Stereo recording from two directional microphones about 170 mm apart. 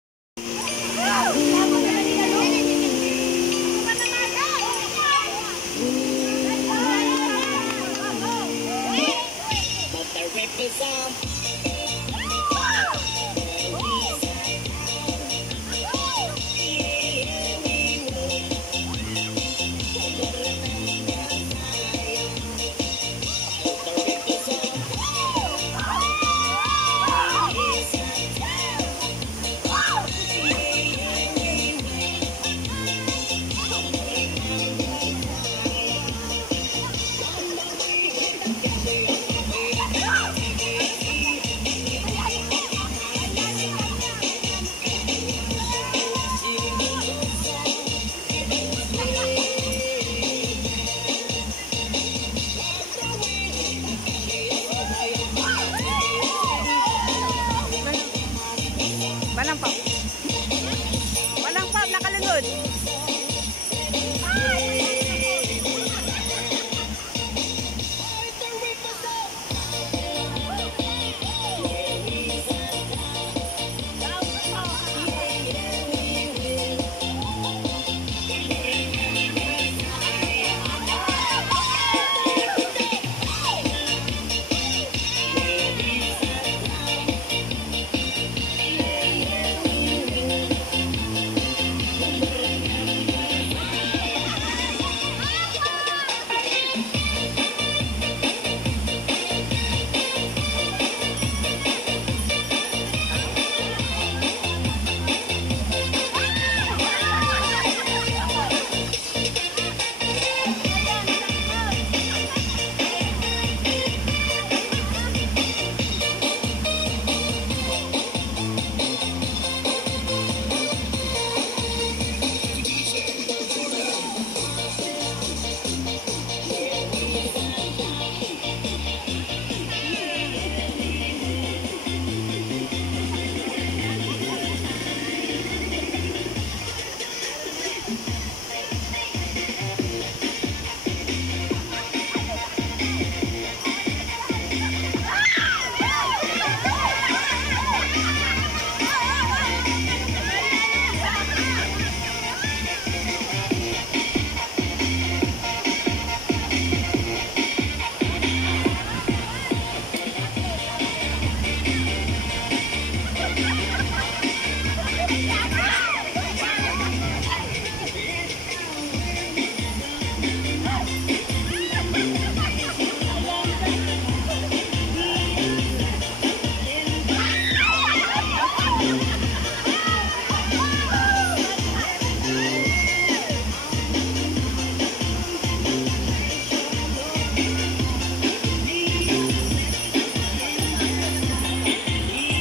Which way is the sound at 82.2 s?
30° left (ahead or behind).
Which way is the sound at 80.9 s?
10° right (ahead or behind).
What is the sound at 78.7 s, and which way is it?
Music, 35° left (ahead or behind).